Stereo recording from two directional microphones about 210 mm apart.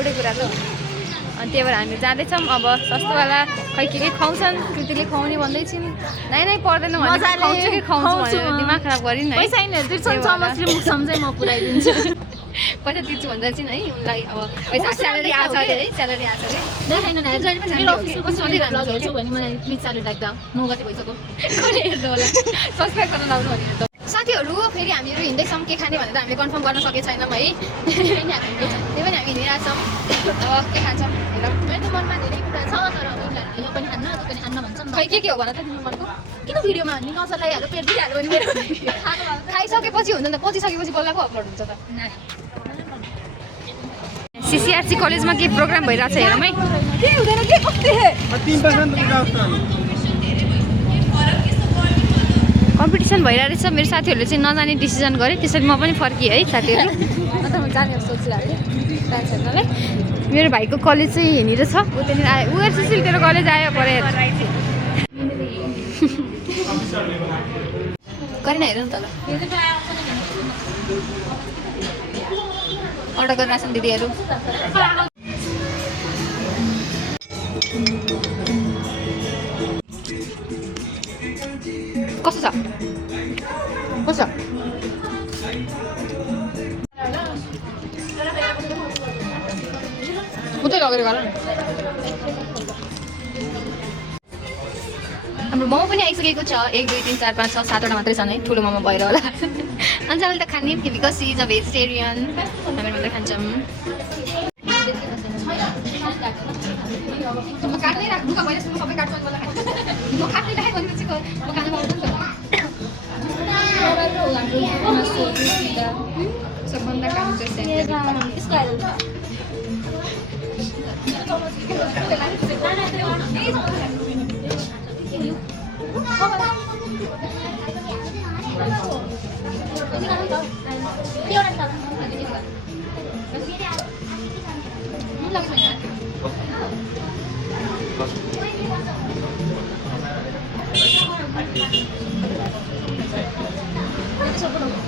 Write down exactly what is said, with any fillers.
एउटा कुरा त अनि त्यही भएर हामी जाँदैछौँ अब सस्तोवाला खै के के खुवाउँछन् कृतिले खुवाउने भन्दैछिन् नाइ नाइ पर्दैन भने खुवाउँछु कि खुवाउँछु भनेर दिमाग खराब गरिन् है पैसा यिनीहरू तिर्छन् चमचले मुख सम्झै म पुऱ्याइदिन्छु पैसा तिर्छु भन्दा चाहिँ है उनलाई अब पैसा स्यालेरी आछ अरे है स्यालेरी आछ अरे देखाइन न जहिले पनि मेरो अफिसको कसरी हेर्छु भने मलाई प्लिज स्यालेरी राख्दा म कति भइसक्यो कुन हेर्नु होला सब्स्क्राइब गर्न लाउनु भनेर त साथीहरु फेरि हामीहरु हिँड्दैछौँ के खाने भनेर हामीले कन्फर्म गर्न सके छैनौँ है त्यही पनि हामी हिँडिरहेछौँ अब के खान्छौँ हेरौँ मेरो मनमा धेरै कुरा छ तर उनीहरूले यो पनि खान्न त्यो पनि खान्न भन्छन् खै के के हो भन त तिम्रो मनको किन भिडियोमा हामी नचलाइहाल्यो पेट दिइहाल्यो भने मेरो खाइसकेपछि हुन्छ नि त पचिसकेपछि बल्ल पो अपलोड हुन्छ त सीसीआरसी कलेजमा के प्रोग्राम भइरहेछ हेरौँ है के हुँदैन के कस्तो कम्पिटिसन भइरहेछ मेरो साथीहरूले चाहिँ नजाने डिसिजन गरे त्यसरी म पनि फर्किएँ है साथीहरू अन्त म जाने सोचिरहेको थिएँ हेर्नलाई मेरो भाइको कलेज चाहिँ यहाँनिर छ ऊ त्यहाँनिर आयो ऊ सुशीलतिर कलेज आयो परे गरेन हेर न त ल अर्डर गरिरहेछन् दिदीहरू कस्तो छ कस्तो उतै लगेर गर हाम्रो मोमो पनि आइसकेको छ एक दुई तिन चार पाँच छ सातवटा मात्रै छन् है ठुलो मोमो भएर होला अन्जलले त खाने थियो because C is a vegetarian हामी मात्रै खान्छौँ म काट्नै राख्नु का मैले सबै काट्छु अनि मलाई म काट्नै राखेँ भनेपछि म खानु पाउँछु नि त सबभन्दा काम चाहिँ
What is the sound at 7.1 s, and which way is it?
Speech, 10° left (ahead or behind).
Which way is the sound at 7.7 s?
5° right (ahead or behind).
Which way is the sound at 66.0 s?
5° right (ahead or behind).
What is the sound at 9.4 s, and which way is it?
A woman's voice, 30° left (ahead or behind).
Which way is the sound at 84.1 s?
20° left (ahead or behind).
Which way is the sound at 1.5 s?
10° right (ahead or behind).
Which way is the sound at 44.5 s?
5° left (ahead or behind).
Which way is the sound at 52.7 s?
10° left (ahead or behind).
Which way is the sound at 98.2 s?
35° left (ahead or behind).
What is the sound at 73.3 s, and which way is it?
A woman's voice, centre (ahead or behind).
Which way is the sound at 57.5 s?
15° left (ahead or behind).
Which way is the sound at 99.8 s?
Centre (ahead or behind).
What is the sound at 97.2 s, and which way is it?
Speech, 5° left (ahead or behind).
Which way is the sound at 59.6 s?
30° left (ahead or behind).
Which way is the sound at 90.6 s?
20° left (ahead or behind).